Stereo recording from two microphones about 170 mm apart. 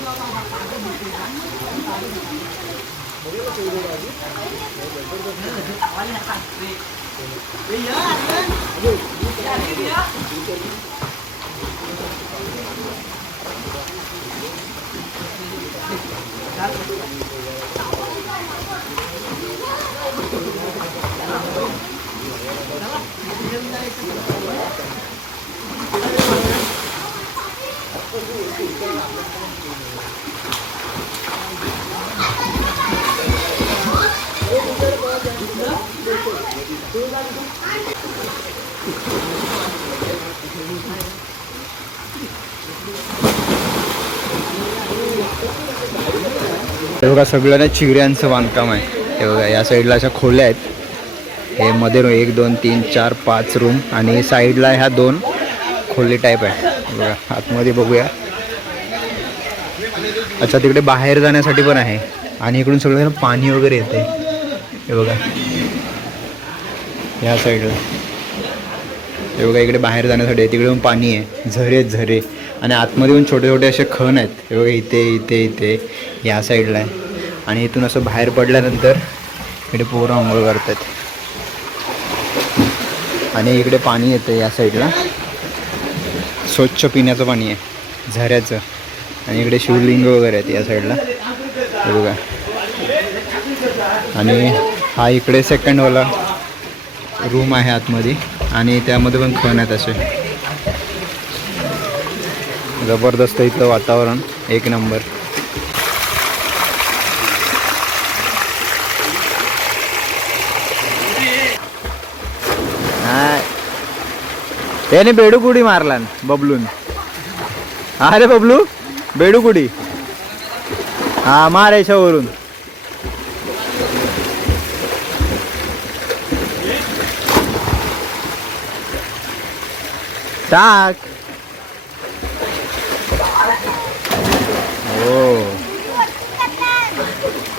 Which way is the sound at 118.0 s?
5° right (ahead or behind).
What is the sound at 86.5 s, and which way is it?
A man's voice, 5° left (ahead or behind).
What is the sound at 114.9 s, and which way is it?
Speech, 5° right (ahead or behind).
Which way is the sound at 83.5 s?
10° left (ahead or behind).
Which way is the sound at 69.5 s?
Centre (ahead or behind).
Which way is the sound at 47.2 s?
5° left (ahead or behind).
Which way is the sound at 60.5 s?
5° left (ahead or behind).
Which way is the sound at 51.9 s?
Centre (ahead or behind).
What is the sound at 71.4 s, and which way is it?
A man's voice, centre (ahead or behind).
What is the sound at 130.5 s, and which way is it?
Speech, 15° right (ahead or behind).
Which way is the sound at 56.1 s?
5° left (ahead or behind).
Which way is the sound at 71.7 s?
15° left (ahead or behind).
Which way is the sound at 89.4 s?
5° left (ahead or behind).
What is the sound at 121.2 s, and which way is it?
Speech, 15° right (ahead or behind).